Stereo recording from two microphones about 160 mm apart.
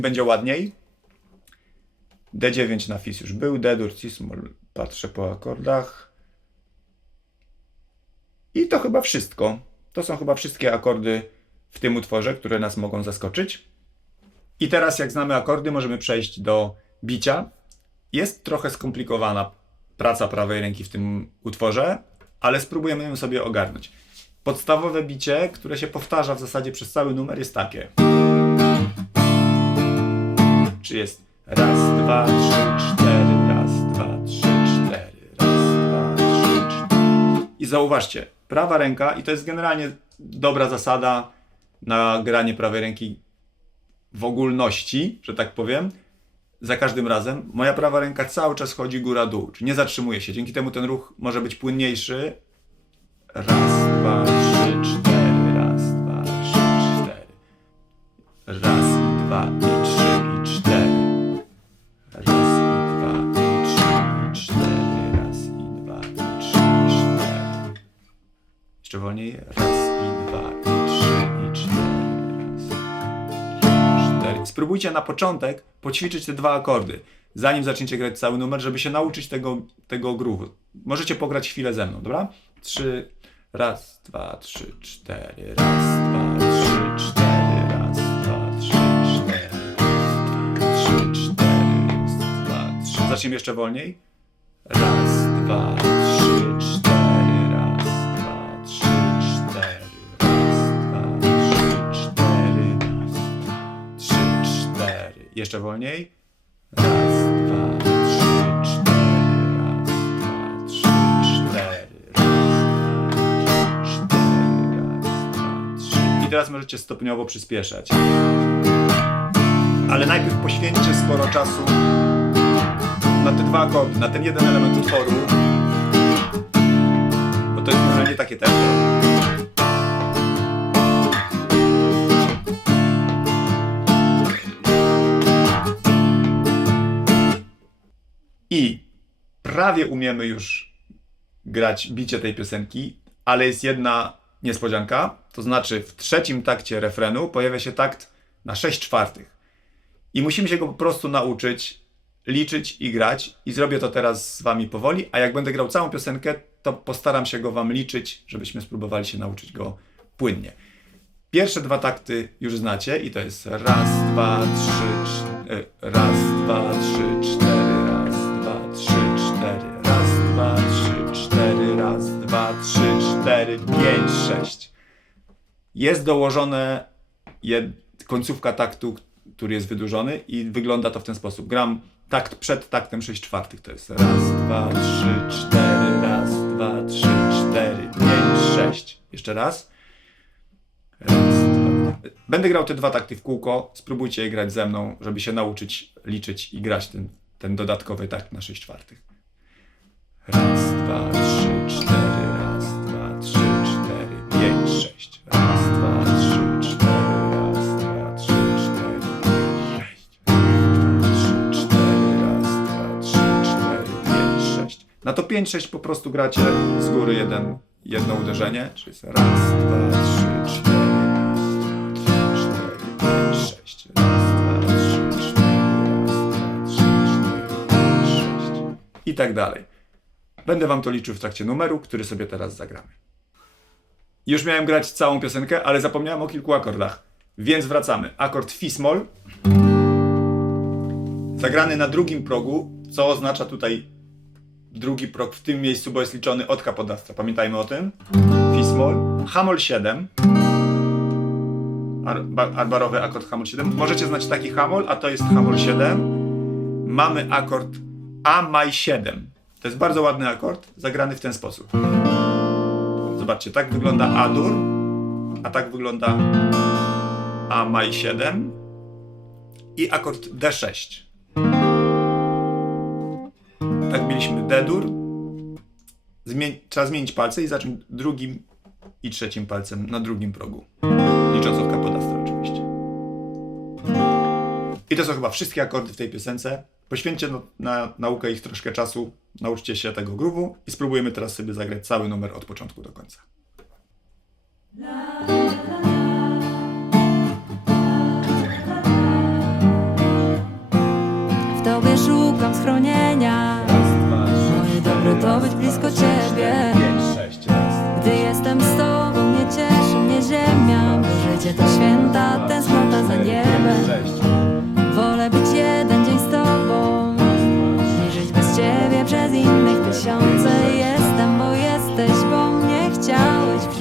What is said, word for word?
będzie ładniej. D dziewięć na Fis już był, D-dur, Cis-moll, patrzę po akordach. I to chyba wszystko. To są chyba wszystkie akordy w tym utworze, które nas mogą zaskoczyć. I teraz jak znamy akordy, możemy przejść do bicia. Jest trochę skomplikowana praca prawej ręki w tym utworze, ale spróbujemy ją sobie ogarnąć. Podstawowe bicie, które się powtarza w zasadzie przez cały numer, jest takie. Czy jest raz, dwa, trzy, cztery, raz, dwa, trzy, cztery, raz, dwa, trzy, cztery. I zauważcie, prawa ręka, i to jest generalnie dobra zasada na granie prawej ręki w ogólności, że tak powiem, za każdym razem, moja prawa ręka cały czas chodzi góra-dół, czyli nie zatrzymuje się. Dzięki temu ten ruch może być płynniejszy. Raz, dwa, trzy, cztery, raz, dwa, trzy, cztery. Raz, i dwa, i trzy, i cztery. Raz, i dwa, i trzy, i cztery. Raz, i dwa, i trzy, i cztery. Jeszcze wolniej. Raz, i dwa, i trzy, i cztery. Raz, cztery. Spróbujcie na początek poćwiczyć te dwa akordy, zanim zaczniecie grać cały numer, żeby się nauczyć tego, tego groove'u. Możecie pograć chwilę ze mną, dobra? Trzy, raz, dwa, trzy, cztery, raz, dwa, trzy, cztery, raz, dwa, trzy, cztery, trzy, cztery, raz, dwa, trzy. Zacznijmy jeszcze wolniej. Raz, dwa, trzy, cztery, raz, dwa, trzy, cztery, raz, dwa, trzy, cztery, raz, dwa, trzy, cztery. Jeszcze wolniej. Raz, dwa, trzy, cztery, raz, dwa, trzy, cztery, raz, cztery, raz, dwa, trzy. I teraz możecie stopniowo przyspieszać. Ale najpierw poświęćcie sporo czasu na te dwa akordy, na ten jeden element utworu, bo to jest generalnie takie tempo. I prawie umiemy już grać bicie tej piosenki, ale jest jedna niespodzianka, to znaczy w trzecim takcie refrenu pojawia się takt na sześć czwartych. I musimy się go po prostu nauczyć, liczyć i grać. I zrobię to teraz z wami powoli, a jak będę grał całą piosenkę, to postaram się go wam liczyć, żebyśmy spróbowali się nauczyć go płynnie. Pierwsze dwa takty już znacie i to jest raz, dwa, trzy, cztery, raz, dwa, trzy, cztery, raz, dwa, trzy, cztery, raz, dwa, trzy, cztery, raz, dwa, trzy, cztery, pięć, sześć. Jest dołożone jed... końcówka taktu, który jest wydłużony i wygląda to w ten sposób. Gram takt przed taktem sześć czwartych. To jest raz, dwa, trzy, cztery, raz, dwa, trzy, cztery, pięć, sześć. Jeszcze raz. Raz, dwa. Będę grał te dwa takty w kółko. Spróbujcie je grać ze mną, żeby się nauczyć liczyć i grać ten, ten dodatkowy takt na sześć czwartych. Raz, dwa, trzy, cztery, raz, dwa, trzy, cztery, pięć, sześć. Raz, dwa, trzy, cztery, raz, dwa, trzy, cztery, pięć, sześć. Trzy, cztery, raz, dwa, trzy, cztery, pięć, sześć. Na to pięć, sześć po prostu gracie z góry jeden, jedno uderzenie, czyli jest raz, dwa, trzy, cztery, raz, dwa, trzy, cztery, pięć, sześć. Raz, dwa, trzy, cztery, raz, dwa, trzy, cztery, pięć, sześć. I tak dalej. Będę wam to liczył w trakcie numeru, który sobie teraz zagramy. Już miałem grać całą piosenkę, ale zapomniałem o kilku akordach. Więc wracamy. Akord Fi-smol. Zagrany na drugim progu, co oznacza tutaj drugi prog w tym miejscu, bo jest liczony od kapodawstwa. Pamiętajmy o tym. Fi-smol. Hamol siedem. Arbarowy akord Hamol siedem. Możecie znać taki Hamol, a to jest Hamol siedem. Mamy akord A maj siedem. To jest bardzo ładny akord, zagrany w ten sposób. Zobaczcie, tak wygląda A-dur, a tak wygląda A maj siedem i akord D sześć. Tak mieliśmy D-dur. Zmień- trzeba zmienić palce i zacząć drugim i trzecim palcem na drugim progu. Licząc od kapodawstwa oczywiście. I to są chyba wszystkie akordy w tej piosence. Poświęćcie no, na naukę ich troszkę czasu, nauczcie się tego groove'u i spróbujemy teraz sobie zagrać cały numer od początku do końca. W Tobie szukam schronienia. Raz, dwa, trzy, moje dobro to być blisko Ciebie. Pięć, sześć, raz, gdy jestem z Tobą, nie cieszy mnie ziemia, bo życie to święta tęsknota za niebem. Wolę być jeden dzień z Tobą, niż żyć bez Ciebie przez innych tysiące. Jestem, bo jesteś, bo mnie chciałeś.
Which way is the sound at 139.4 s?
5° right (ahead or behind).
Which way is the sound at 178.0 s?
Centre (ahead or behind).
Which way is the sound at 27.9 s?
15° left (ahead or behind).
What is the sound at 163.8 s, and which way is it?
Music, 20° left (ahead or behind).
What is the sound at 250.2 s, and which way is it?
Music, 15° left (ahead or behind).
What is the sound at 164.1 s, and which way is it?
Speech, centre (ahead or behind).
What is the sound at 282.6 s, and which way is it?
Music, 15° left (ahead or behind).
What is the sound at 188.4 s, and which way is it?
Music, 5° left (ahead or behind).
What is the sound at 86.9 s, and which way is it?
Music, centre (ahead or behind).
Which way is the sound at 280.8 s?
20° left (ahead or behind).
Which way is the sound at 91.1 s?
Centre (ahead or behind).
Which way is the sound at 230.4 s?
5° left (ahead or behind).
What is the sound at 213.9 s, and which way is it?
Music, 20° left (ahead or behind).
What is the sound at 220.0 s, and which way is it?
Music, centre (ahead or behind).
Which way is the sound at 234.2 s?
Centre (ahead or behind).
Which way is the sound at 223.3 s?
Centre (ahead or behind).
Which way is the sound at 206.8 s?
15° left (ahead or behind).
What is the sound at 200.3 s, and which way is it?
Music, 20° left (ahead or behind).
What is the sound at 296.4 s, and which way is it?
Music, 15° left (ahead or behind).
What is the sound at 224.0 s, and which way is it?
Music, 20° left (ahead or behind).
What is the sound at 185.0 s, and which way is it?
Music, centre (ahead or behind).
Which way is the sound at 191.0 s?
20° left (ahead or behind).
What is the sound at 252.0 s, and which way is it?
Speech, 5° right (ahead or behind).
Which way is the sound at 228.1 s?
5° left (ahead or behind).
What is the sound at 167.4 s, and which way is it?
Music, 10° left (ahead or behind).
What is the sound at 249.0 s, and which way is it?
Speech, 20° left (ahead or behind).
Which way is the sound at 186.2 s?
20° left (ahead or behind).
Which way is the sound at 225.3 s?
20° left (ahead or behind).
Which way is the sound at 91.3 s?
15° left (ahead or behind).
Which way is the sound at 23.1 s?
Centre (ahead or behind).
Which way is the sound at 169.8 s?
20° left (ahead or behind).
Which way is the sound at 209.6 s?
5° left (ahead or behind).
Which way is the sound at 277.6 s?
Centre (ahead or behind).